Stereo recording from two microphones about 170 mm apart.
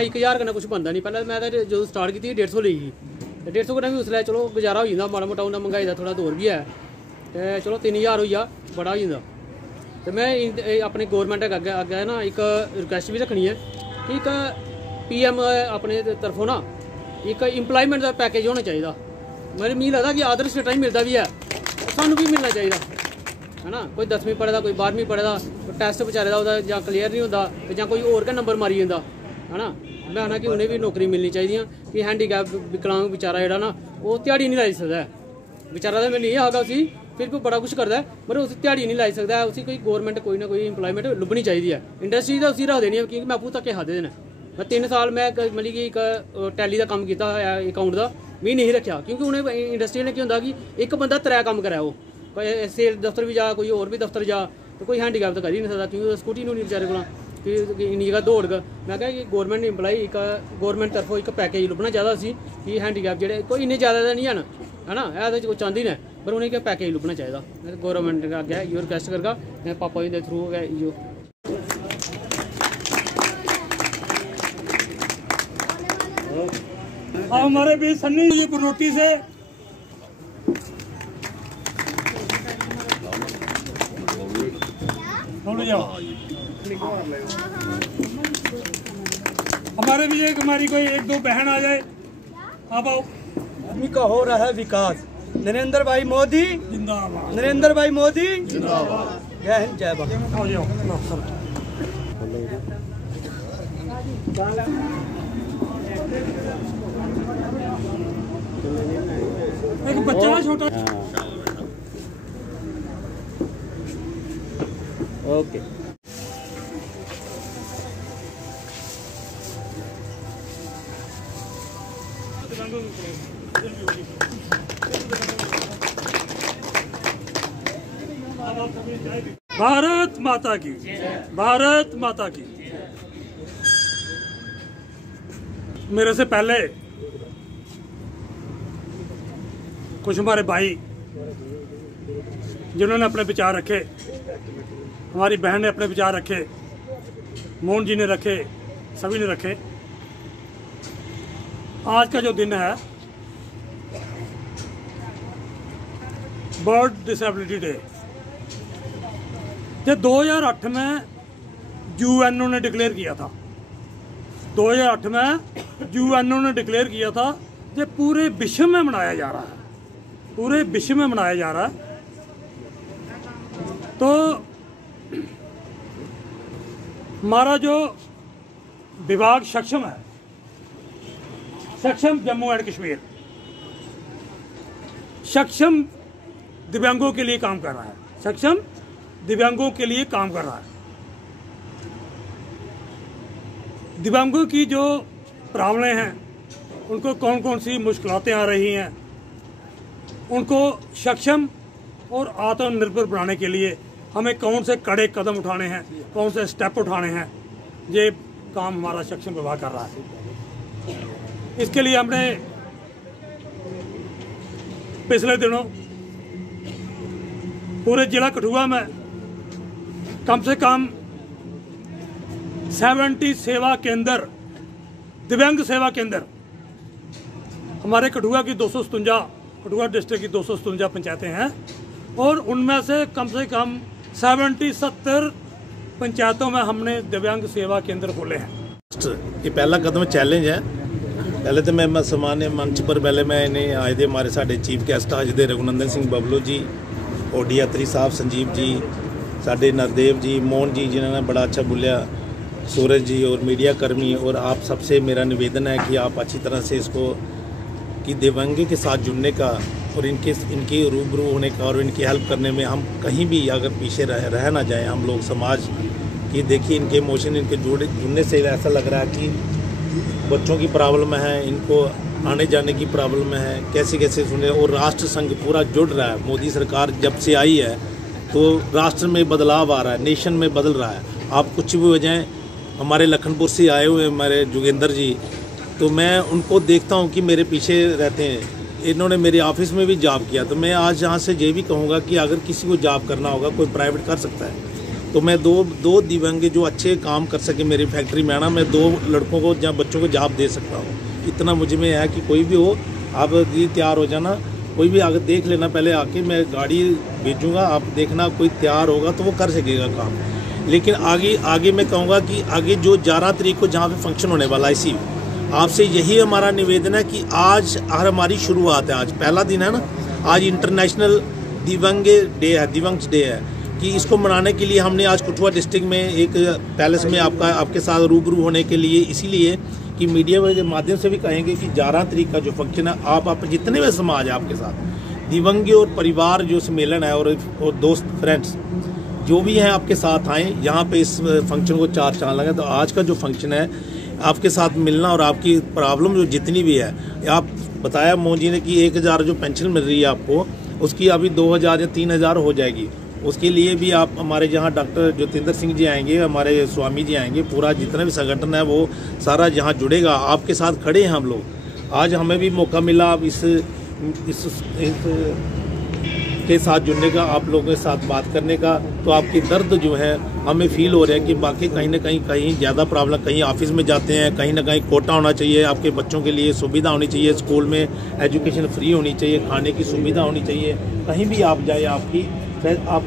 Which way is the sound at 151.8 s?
5° right (ahead or behind).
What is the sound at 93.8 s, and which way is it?
Speech, 10° left (ahead or behind).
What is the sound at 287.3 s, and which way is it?
A man's voice, centre (ahead or behind).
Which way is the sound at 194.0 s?
5° right (ahead or behind).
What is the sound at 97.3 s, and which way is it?
A man's voice, 5° right (ahead or behind).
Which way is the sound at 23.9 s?
5° right (ahead or behind).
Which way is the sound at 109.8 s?
30° right (ahead or behind).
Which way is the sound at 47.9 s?
5° right (ahead or behind).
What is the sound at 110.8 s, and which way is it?
Music, 60° left (ahead or behind).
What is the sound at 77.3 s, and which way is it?
A man's voice, 15° right (ahead or behind).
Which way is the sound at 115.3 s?
50° left (ahead or behind).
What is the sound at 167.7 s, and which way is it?
A man's voice, 5° right (ahead or behind).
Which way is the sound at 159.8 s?
10° right (ahead or behind).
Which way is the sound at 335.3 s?
5° right (ahead or behind).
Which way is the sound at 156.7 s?
5° right (ahead or behind).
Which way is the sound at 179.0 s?
10° right (ahead or behind).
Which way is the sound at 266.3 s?
Centre (ahead or behind).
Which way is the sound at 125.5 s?
45° right (ahead or behind).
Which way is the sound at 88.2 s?
55° left (ahead or behind).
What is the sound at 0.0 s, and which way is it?
Speech, 5° right (ahead or behind).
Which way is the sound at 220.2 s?
5° right (ahead or behind).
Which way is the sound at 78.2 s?
35° right (ahead or behind).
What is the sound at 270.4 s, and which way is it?
Speech, 10° right (ahead or behind).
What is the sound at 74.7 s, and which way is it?
Applause, 55° right (ahead or behind).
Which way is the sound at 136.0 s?
5° right (ahead or behind).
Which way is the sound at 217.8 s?
10° right (ahead or behind).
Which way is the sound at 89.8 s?
25° right (ahead or behind).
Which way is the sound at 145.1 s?
5° right (ahead or behind).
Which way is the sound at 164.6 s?
10° right (ahead or behind).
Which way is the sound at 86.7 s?
70° right (ahead or behind).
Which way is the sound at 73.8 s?
35° left (ahead or behind).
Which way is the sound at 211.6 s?
5° right (ahead or behind).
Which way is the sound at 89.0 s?
55° left (ahead or behind).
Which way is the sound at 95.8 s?
5° left (ahead or behind).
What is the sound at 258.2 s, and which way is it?
A man's voice, 10° right (ahead or behind).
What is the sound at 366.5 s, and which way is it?
A man's voice, 10° right (ahead or behind).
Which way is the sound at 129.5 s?
5° right (ahead or behind).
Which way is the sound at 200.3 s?
5° right (ahead or behind).